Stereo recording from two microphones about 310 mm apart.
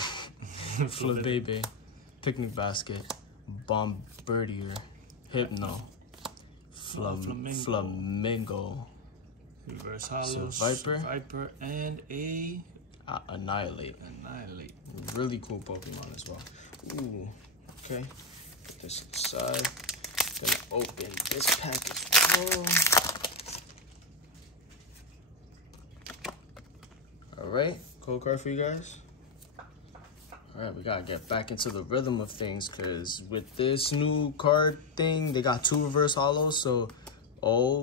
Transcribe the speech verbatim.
Flabébé, Picnic Basket, Bombardier, Hypno, Flam Flamingo, Flamingo, Reverse Hollow, Viper, Viper, and a uh, Annihilate. Annihilate. Really cool Pokemon as well. Ooh, okay. Put this aside. Gonna open this package. Oh. All right, cold card for you guys. All right, we gotta get back into the rhythm of things, because with this new card thing, they got two reverse hollows, so oh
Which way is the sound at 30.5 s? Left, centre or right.
Centre.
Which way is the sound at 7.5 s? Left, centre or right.
Centre.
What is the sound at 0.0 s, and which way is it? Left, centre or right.
Rub, centre.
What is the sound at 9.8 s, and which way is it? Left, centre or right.
Speech, right.